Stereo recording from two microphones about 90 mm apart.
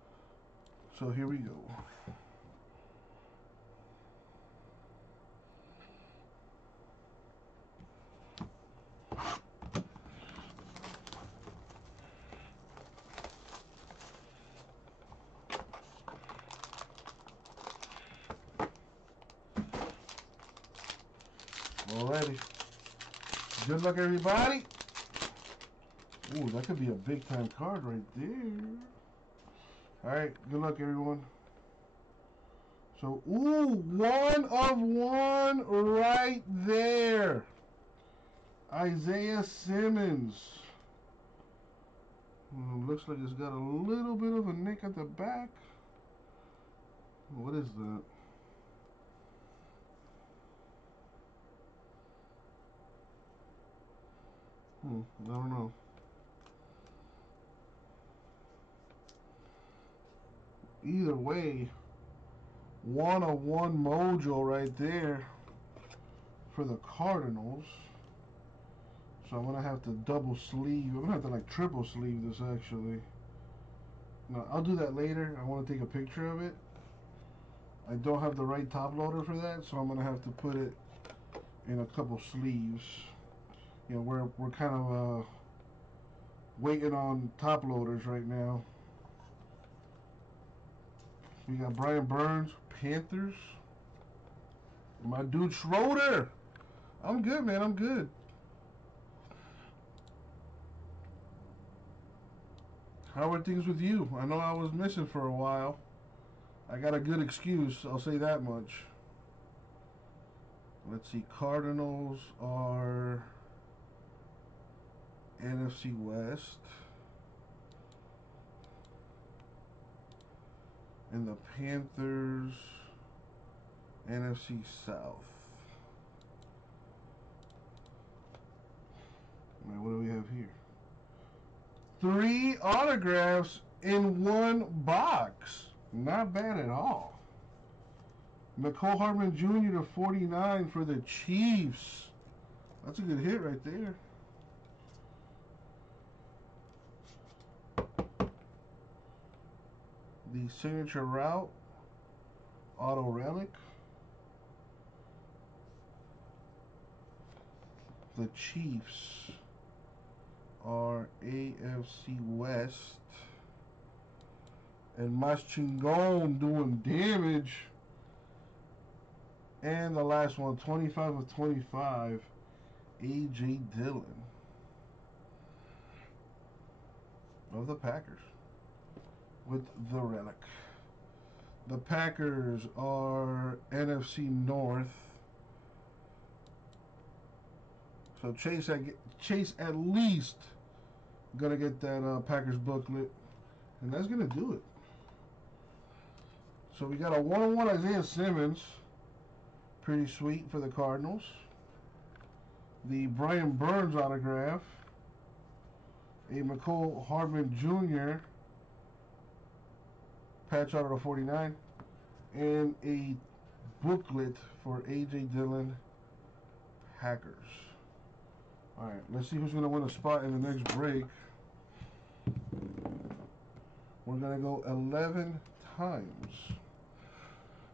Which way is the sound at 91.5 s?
5° right (ahead or behind).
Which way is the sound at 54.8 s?
5° right (ahead or behind).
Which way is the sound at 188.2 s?
25° right (ahead or behind).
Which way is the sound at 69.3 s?
10° right (ahead or behind).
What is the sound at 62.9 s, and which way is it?
Speech, 10° right (ahead or behind).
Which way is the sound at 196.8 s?
15° right (ahead or behind).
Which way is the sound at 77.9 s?
5° right (ahead or behind).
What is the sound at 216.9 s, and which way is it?
Speech, 15° right (ahead or behind).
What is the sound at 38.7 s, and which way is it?
Speech, 10° right (ahead or behind).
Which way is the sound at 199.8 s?
10° right (ahead or behind).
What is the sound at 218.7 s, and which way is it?
Speech, 5° right (ahead or behind).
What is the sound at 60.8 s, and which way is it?
Speech, 10° right (ahead or behind).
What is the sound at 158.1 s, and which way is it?
A man's voice, 15° right (ahead or behind).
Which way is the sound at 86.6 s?
10° right (ahead or behind).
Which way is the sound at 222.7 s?
5° right (ahead or behind).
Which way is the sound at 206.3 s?
10° right (ahead or behind).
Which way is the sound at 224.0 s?
20° right (ahead or behind).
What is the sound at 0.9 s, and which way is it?
A man's voice, 20° right (ahead or behind).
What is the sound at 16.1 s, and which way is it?
Typing, 10° left (ahead or behind).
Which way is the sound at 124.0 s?
20° right (ahead or behind).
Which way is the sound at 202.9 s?
10° right (ahead or behind).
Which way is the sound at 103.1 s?
15° right (ahead or behind).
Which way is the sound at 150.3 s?
15° right (ahead or behind).